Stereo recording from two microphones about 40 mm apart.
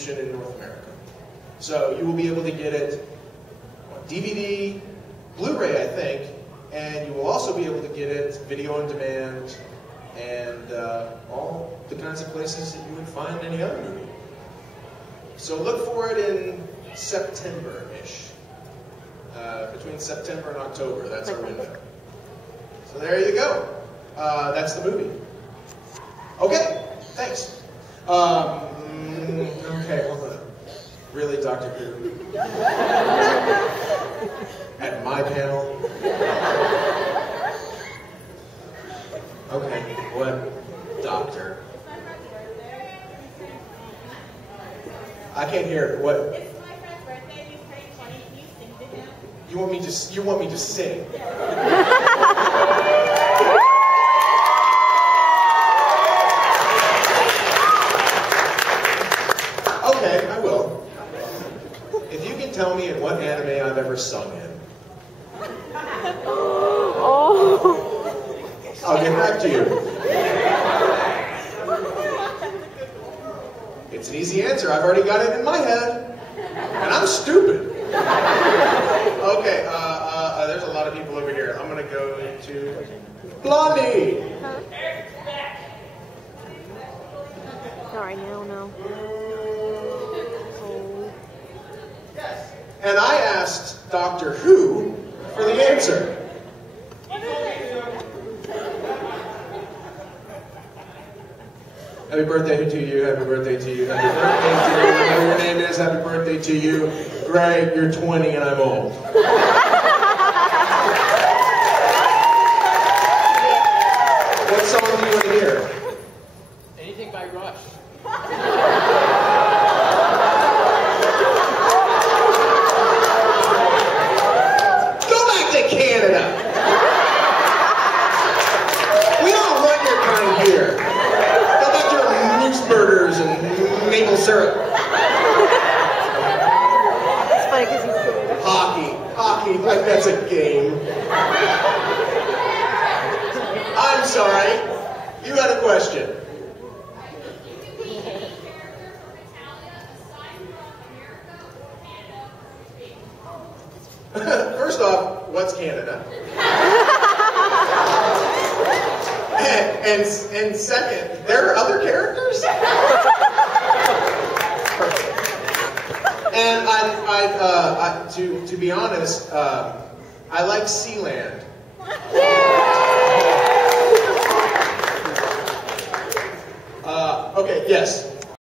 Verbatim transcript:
in North America. So you will be able to get it on D V D, Blu-ray, I think, and you will also be able to get it video on demand and uh, all the kinds of places that you would find any other movie. So look for it in September-ish. Uh, between September and October, that's our window. So there you go. Uh, that's the movie. Okay, thanks. Um, okay, hold on. Really, Doctor Who? At my panel? Okay, what doctor? I can't hear it. What? It's my friend's birthday. He's turning twenty. Can you sing to him? You want me to? You want me to sing? Okay, I will. If you can tell me in what anime I've ever sung in, I'll get back to you. It's an easy answer. I've already got it in my head. And I'm stupid. Okay, uh, uh, there's a lot of people over here. I'm going to go to Blondie. Huh? Sorry, no, no. Oh. Yes. And I asked Doctor Who for the answer. Happy birthday to you, happy birthday to you, happy birthday to you, whatever your name is, happy birthday to you. Greg, you're twenty and I'm old. What song do you want to hear? Anything by Rush. Go back to Canada. We don't want your kind here. Burgers and maple syrup. It's funny because he's good. Hockey. Hockey, like that's a game. I'm sorry. You had a question. First off, what's Canada? And, and, and second, there are other characters? And I, I, uh, I, to, to be honest, uh, I like Sealand. Uh, okay, yes.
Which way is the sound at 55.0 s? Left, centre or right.
Left.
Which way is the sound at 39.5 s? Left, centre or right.
Centre.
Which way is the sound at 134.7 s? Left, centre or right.
Centre.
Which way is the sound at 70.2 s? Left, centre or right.
Centre.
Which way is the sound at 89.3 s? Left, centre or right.
Left.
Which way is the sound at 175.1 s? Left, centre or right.
Centre.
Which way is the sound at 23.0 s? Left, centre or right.
Centre.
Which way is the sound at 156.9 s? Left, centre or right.
Centre.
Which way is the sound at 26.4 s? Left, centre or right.
Centre.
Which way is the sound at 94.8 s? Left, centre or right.
Centre.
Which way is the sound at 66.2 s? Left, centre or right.
Left.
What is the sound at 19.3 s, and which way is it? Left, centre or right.
A man's voice, centre.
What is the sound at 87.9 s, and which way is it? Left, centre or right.
Speech, left.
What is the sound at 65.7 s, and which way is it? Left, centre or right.
Chatter, centre.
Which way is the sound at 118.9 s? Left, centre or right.
Centre.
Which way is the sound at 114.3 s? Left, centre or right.
Centre.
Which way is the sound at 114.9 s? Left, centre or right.
Centre.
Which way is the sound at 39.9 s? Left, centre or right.
Centre.